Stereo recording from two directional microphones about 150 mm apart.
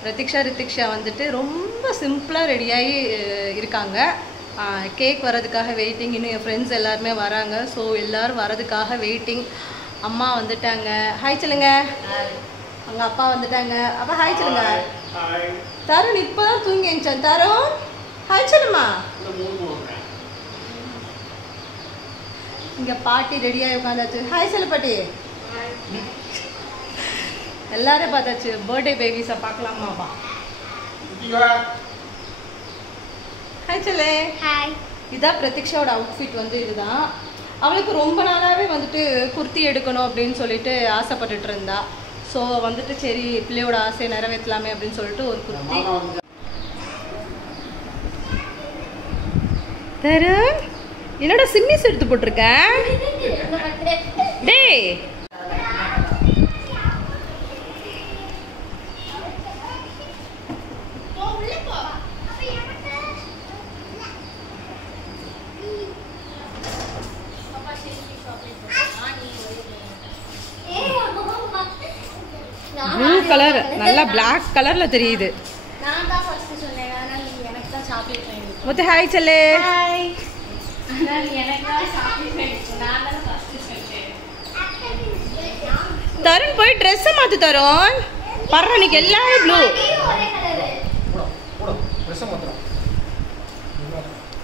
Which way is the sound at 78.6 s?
Centre (ahead or behind).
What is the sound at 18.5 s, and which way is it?
A woman's voice, 25° left (ahead or behind).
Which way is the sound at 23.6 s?
20° left (ahead or behind).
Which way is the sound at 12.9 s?
20° left (ahead or behind).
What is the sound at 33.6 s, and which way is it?
A woman's voice, 10° left (ahead or behind).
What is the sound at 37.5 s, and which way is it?
A woman's voice, 30° left (ahead or behind).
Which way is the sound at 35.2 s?
20° left (ahead or behind).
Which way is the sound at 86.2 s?
5° right (ahead or behind).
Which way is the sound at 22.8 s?
20° left (ahead or behind).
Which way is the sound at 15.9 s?
25° left (ahead or behind).